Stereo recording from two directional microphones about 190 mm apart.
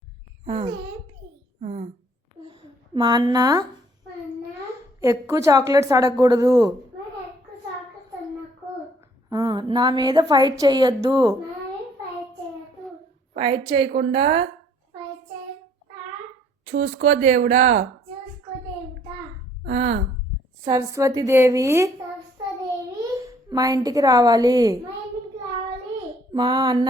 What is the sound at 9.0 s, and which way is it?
A woman's voice, 20° right (ahead or behind).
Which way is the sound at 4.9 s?
15° right (ahead or behind).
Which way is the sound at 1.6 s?
35° right (ahead or behind).